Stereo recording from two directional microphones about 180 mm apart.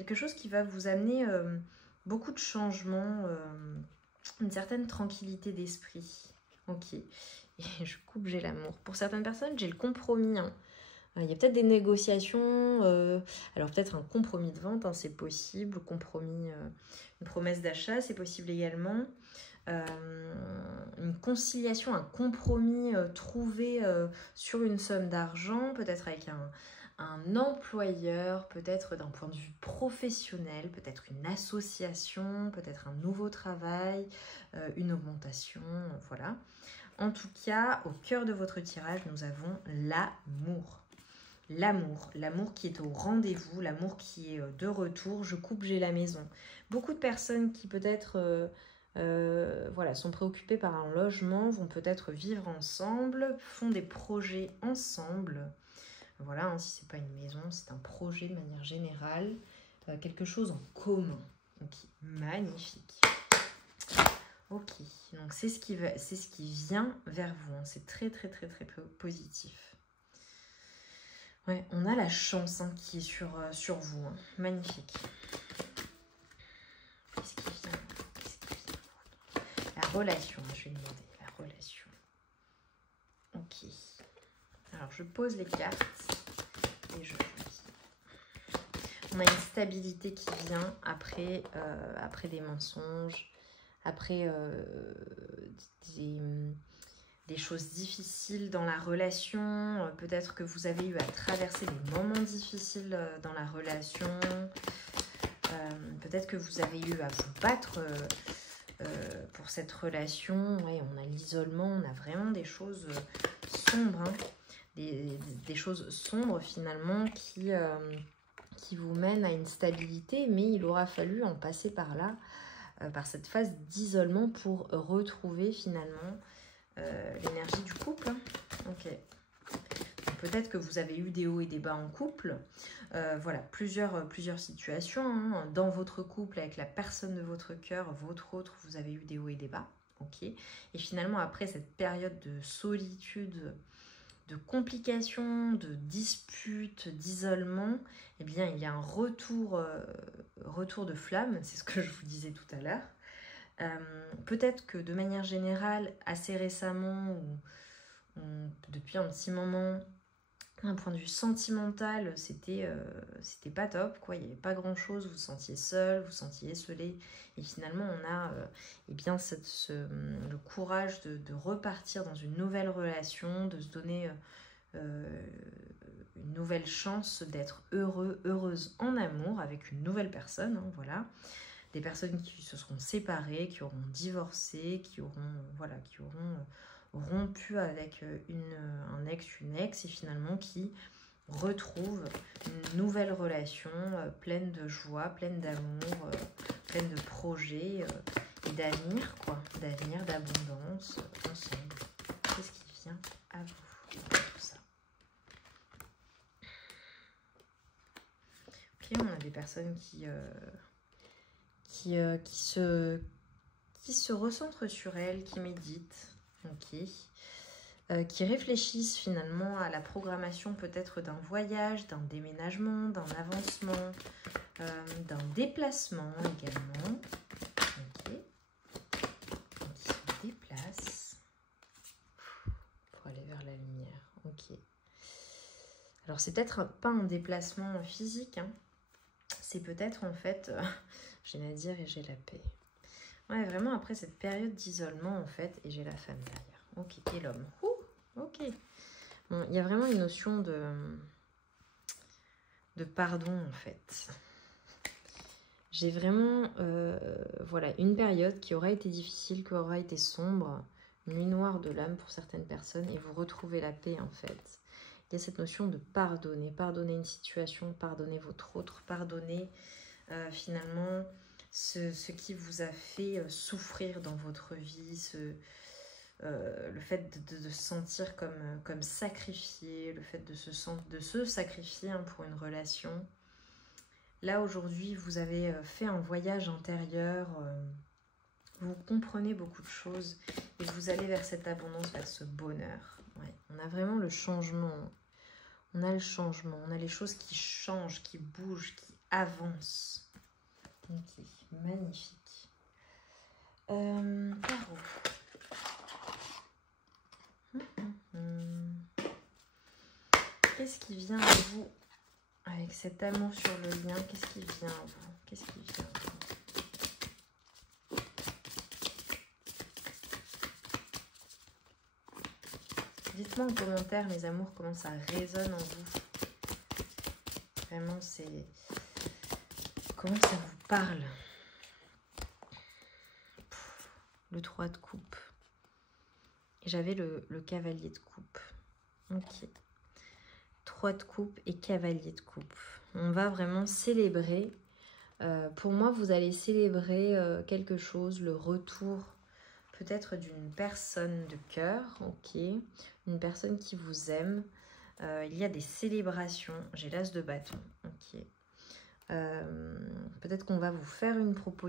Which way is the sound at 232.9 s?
25° left (ahead or behind).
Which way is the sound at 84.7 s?
5° left (ahead or behind).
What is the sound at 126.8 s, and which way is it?
Speech, 15° left (ahead or behind).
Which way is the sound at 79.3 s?
30° left (ahead or behind).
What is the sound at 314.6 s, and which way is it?
Speech, 15° left (ahead or behind).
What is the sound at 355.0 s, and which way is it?
Speech, 5° right (ahead or behind).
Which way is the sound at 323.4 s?
15° left (ahead or behind).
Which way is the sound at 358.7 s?
20° right (ahead or behind).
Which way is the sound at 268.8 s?
10° left (ahead or behind).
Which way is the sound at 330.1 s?
10° left (ahead or behind).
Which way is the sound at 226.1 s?
10° left (ahead or behind).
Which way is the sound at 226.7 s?
20° left (ahead or behind).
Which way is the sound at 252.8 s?
5° left (ahead or behind).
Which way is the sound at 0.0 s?
10° left (ahead or behind).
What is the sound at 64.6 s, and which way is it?
Speech, 10° left (ahead or behind).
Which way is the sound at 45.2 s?
25° left (ahead or behind).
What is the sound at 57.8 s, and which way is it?
Speech, 30° left (ahead or behind).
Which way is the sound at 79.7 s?
10° left (ahead or behind).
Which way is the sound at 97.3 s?
Centre (ahead or behind).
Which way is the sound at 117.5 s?
25° right (ahead or behind).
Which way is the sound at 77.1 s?
20° left (ahead or behind).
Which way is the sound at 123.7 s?
25° right (ahead or behind).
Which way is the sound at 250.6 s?
5° right (ahead or behind).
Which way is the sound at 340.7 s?
15° left (ahead or behind).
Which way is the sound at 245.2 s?
15° right (ahead or behind).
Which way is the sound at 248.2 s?
5° left (ahead or behind).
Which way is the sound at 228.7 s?
25° left (ahead or behind).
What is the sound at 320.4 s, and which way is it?
Chopping, 25° left (ahead or behind).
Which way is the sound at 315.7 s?
30° left (ahead or behind).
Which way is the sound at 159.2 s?
10° left (ahead or behind).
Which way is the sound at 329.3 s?
35° left (ahead or behind).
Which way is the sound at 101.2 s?
25° left (ahead or behind).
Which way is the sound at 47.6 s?
20° right (ahead or behind).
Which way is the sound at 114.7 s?
10° left (ahead or behind).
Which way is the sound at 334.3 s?
5° left (ahead or behind).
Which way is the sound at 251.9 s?
Centre (ahead or behind).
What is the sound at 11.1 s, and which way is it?
Speech, 35° left (ahead or behind).